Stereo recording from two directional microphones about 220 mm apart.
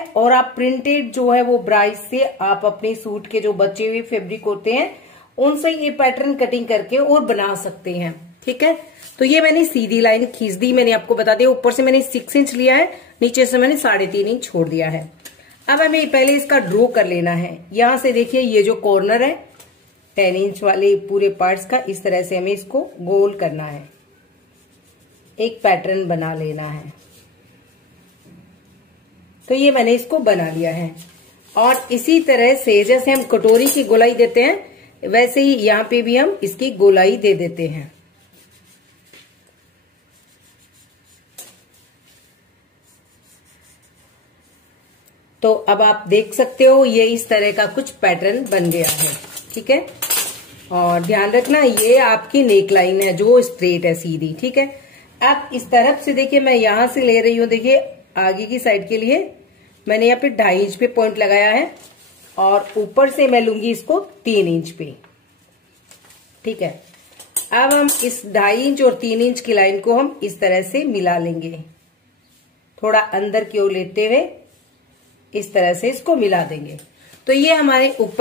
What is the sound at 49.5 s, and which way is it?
Cutlery, 45° left (ahead or behind).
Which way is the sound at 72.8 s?
35° left (ahead or behind).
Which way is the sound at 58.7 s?
45° left (ahead or behind).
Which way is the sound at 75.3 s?
35° left (ahead or behind).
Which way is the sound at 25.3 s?
30° left (ahead or behind).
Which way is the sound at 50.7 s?
40° left (ahead or behind).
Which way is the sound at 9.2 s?
50° left (ahead or behind).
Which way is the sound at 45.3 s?
40° left (ahead or behind).